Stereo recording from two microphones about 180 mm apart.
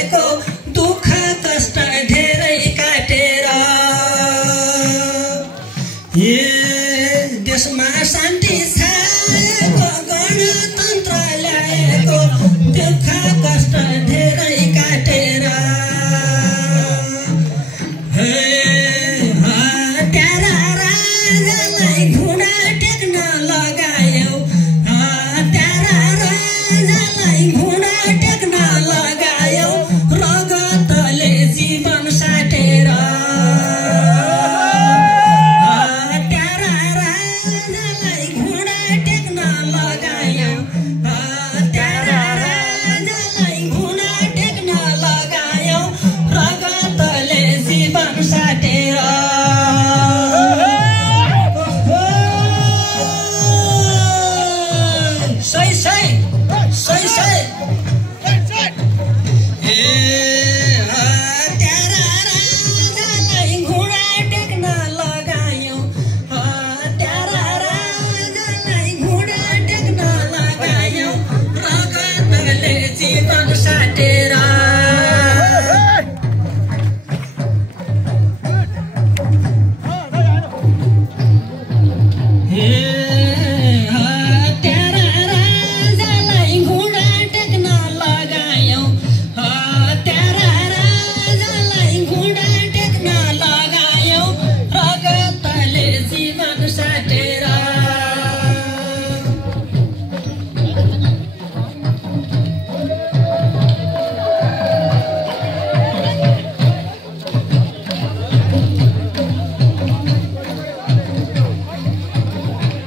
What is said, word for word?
को दुख कष्ट धेरै काटेर ए देशमा शान्ति छाएको गणतन्त्र ल्याएको दुख कष्ट धेरै काटेर प्यारा राजालाई घुँडा टेक्न लगायौ प्यारा राजालाई घुँडा टेक्न लगायौ रगतले जीवन साटेर प्यारा राजालाई घुँडा टेक्न लगायौ प्यारा राजालाई घुँडा टेक्न लगायौ रगतले जीवन साटेर सही सही सही सही ए प्यारा राजालाई घुँडा टेक्न लगायौ प्यारा राजालाई घुँडा टेक्न लगायौ रगतले जीवन साटेर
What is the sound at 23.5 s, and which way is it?
Music, 65° left (ahead or behind).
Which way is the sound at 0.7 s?
60° left (ahead or behind).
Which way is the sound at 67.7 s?
40° right (ahead or behind).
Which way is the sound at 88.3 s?
75° left (ahead or behind).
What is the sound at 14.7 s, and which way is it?
Music, 50° left (ahead or behind).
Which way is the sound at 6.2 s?
50° left (ahead or behind).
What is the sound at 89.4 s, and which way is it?
A capella, 70° left (ahead or behind).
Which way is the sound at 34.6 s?
10° right (ahead or behind).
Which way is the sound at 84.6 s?
20° left (ahead or behind).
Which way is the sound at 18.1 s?
70° left (ahead or behind).